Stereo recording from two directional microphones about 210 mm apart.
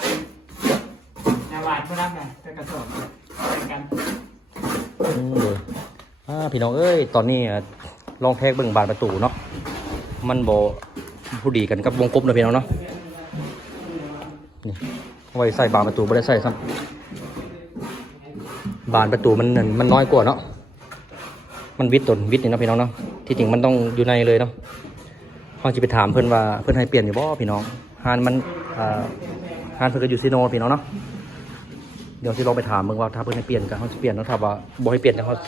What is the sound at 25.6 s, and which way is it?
A man's voice, 10° left (ahead or behind).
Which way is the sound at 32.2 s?
15° left (ahead or behind).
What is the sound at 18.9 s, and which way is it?
Speech, 10° left (ahead or behind).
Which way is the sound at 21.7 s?
10° left (ahead or behind).